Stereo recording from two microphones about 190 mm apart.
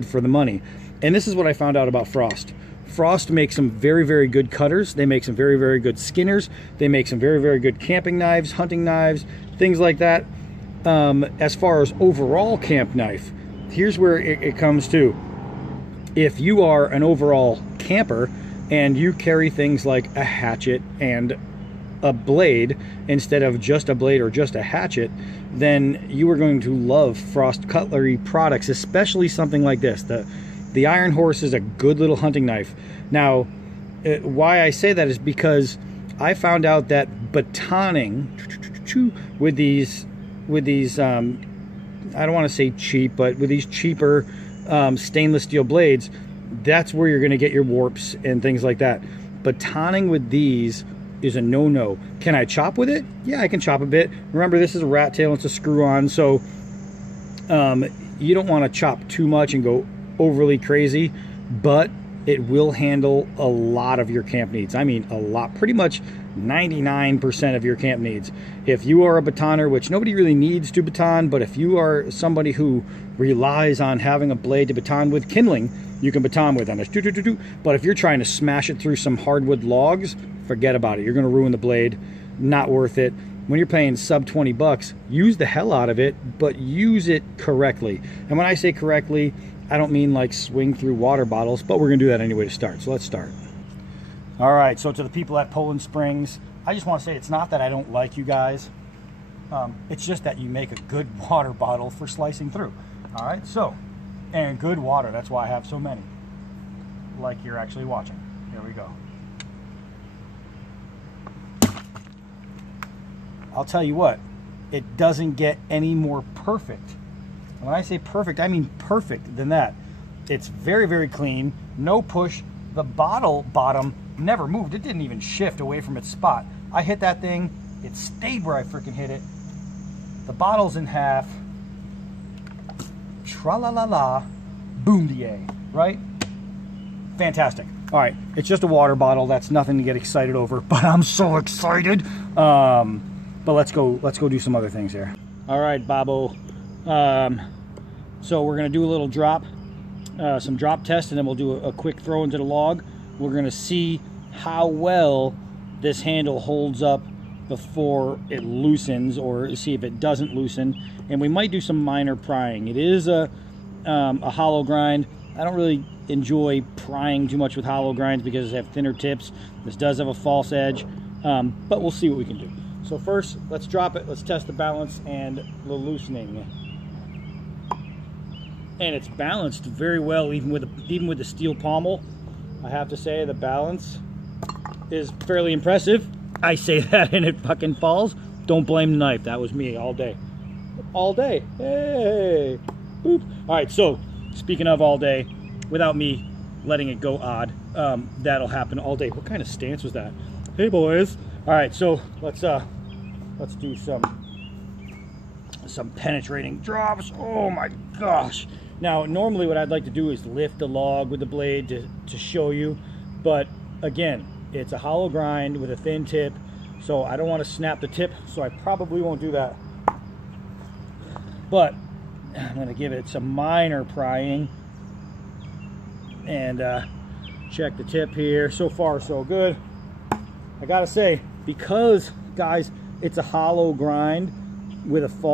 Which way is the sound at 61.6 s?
5° left (ahead or behind).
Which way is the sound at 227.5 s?
5° right (ahead or behind).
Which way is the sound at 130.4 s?
10° right (ahead or behind).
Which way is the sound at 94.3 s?
15° right (ahead or behind).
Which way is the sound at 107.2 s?
20° right (ahead or behind).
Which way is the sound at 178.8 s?
5° left (ahead or behind).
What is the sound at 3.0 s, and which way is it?
Speech, 5° left (ahead or behind).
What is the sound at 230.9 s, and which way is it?
Speech, 15° right (ahead or behind).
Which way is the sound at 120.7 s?
15° right (ahead or behind).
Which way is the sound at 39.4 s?
5° right (ahead or behind).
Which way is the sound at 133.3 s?
10° right (ahead or behind).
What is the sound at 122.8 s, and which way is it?
Speech, 10° right (ahead or behind).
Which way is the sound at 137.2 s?
15° right (ahead or behind).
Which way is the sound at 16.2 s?
Centre (ahead or behind).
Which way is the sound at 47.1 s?
Centre (ahead or behind).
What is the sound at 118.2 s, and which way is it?
Speech, 20° right (ahead or behind).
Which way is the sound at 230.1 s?
15° right (ahead or behind).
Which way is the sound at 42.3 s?
Centre (ahead or behind).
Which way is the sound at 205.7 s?
Centre (ahead or behind).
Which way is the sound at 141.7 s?
10° right (ahead or behind).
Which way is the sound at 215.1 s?
5° right (ahead or behind).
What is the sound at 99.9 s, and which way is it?
Speech, 15° right (ahead or behind).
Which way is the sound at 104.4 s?
20° right (ahead or behind).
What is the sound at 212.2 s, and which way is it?
Speech, 5° right (ahead or behind).